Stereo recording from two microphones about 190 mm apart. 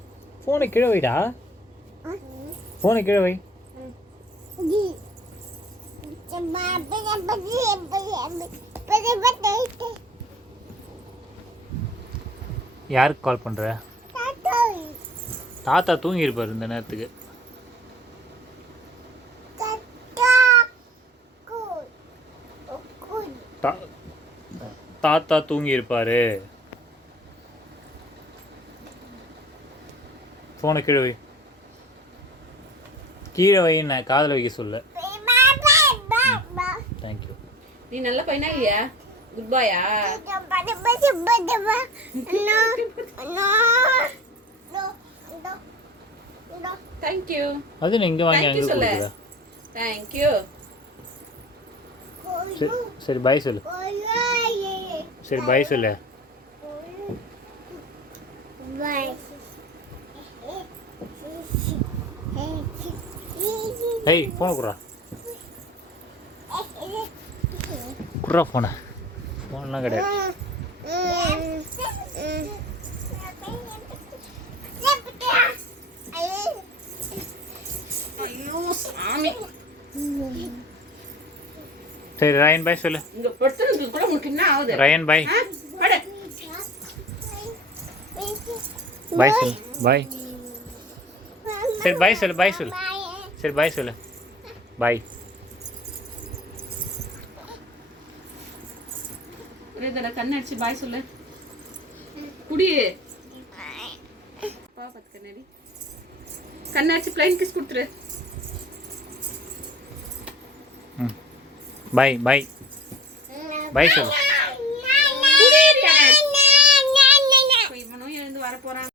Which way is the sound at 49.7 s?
45° right (ahead or behind).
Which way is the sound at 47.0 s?
45° right (ahead or behind).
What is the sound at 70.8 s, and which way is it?
A child's voice, 60° right (ahead or behind).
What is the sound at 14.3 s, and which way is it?
Babbling, 10° right (ahead or behind).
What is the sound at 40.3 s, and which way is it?
A child's voice, 10° right (ahead or behind).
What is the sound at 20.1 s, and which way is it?
Cat, 15° right (ahead or behind).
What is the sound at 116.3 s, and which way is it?
Child singing, 10° right (ahead or behind).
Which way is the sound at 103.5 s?
5° left (ahead or behind).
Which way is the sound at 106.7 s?
60° right (ahead or behind).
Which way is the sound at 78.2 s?
50° right (ahead or behind).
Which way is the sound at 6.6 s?
45° right (ahead or behind).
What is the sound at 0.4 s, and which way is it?
Speech, 15° left (ahead or behind).